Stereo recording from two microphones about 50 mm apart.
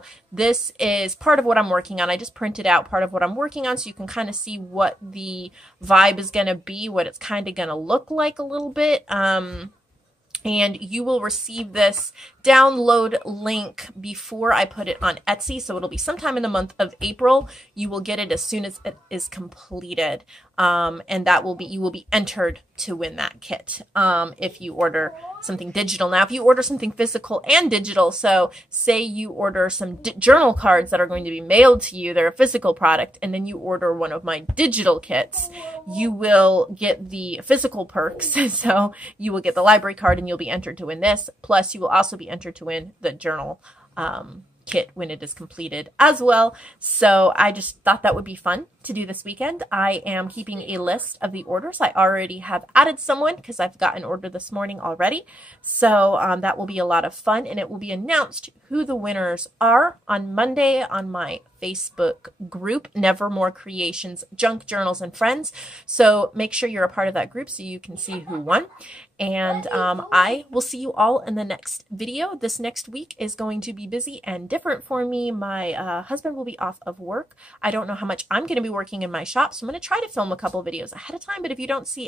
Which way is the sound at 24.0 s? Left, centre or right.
Right.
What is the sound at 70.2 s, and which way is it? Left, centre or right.
A woman's voice, centre.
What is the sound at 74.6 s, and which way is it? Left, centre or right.
A woman's voice, right.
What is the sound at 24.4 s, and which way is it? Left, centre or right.
Speech, centre.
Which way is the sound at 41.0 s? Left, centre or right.
Right.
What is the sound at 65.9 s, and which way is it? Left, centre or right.
A woman's voice, right.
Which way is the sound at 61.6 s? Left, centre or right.
Centre.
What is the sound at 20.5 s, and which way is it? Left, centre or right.
A woman's voice, centre.